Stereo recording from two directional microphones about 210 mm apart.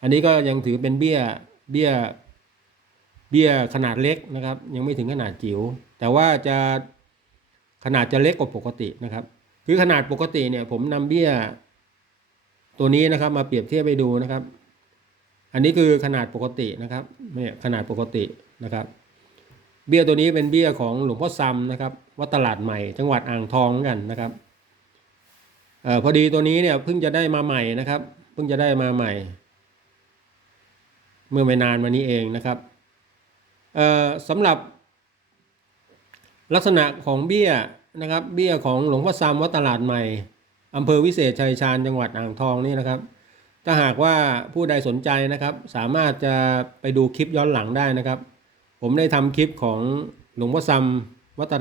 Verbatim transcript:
อันนี้ก็ยังถือเป็นเบี้ยเบี้ยเบี้ยขนาดเล็กนะครับยังไม่ถึงขนาดจิ๋วแต่ว่าจะขนาดจะเล็กกว่าปกตินะครับคือขนาดปกติเนี่ยผมนำเบี้ยตัวนี้นะครับมาเปรียบเทียบไปดูนะครับอันนี้คือขนาดปกตินะครับเนี่ยขนาดปกตินะครับเบี้ยตัวนี้เป็นเบี้ยของหลวงพ่อซัมนะครับวัดตลาดใหม่จังหวัดอ่างทองเหมือนกันนะครับเอ่อพอดีตัวนี้เนี่ยเพิ่งจะได้มาใหม่นะครับเพิ่งจะได้มาใหม่เมื่อไม่นานมานี้เองนะครับเอ่อสำหรับลักษณะของเบี้ยนะครับเบี้ยของหลวงพ่อซัมวัดตลาดใหม่อำเภอวิเศษชัยชาญจังหวัดอ่างทองนี่นะครับถ้าหากว่าผู้ใดสนใจนะครับสามารถจะไปดูคลิปย้อนหลังได้นะครับผมได้ทำคลิปของหลวงพ่อซัมวัดตลาด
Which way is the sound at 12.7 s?
30° right (ahead or behind).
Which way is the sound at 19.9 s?
30° right (ahead or behind).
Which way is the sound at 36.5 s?
30° right (ahead or behind).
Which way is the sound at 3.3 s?
30° right (ahead or behind).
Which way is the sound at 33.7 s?
30° right (ahead or behind).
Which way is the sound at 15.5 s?
30° right (ahead or behind).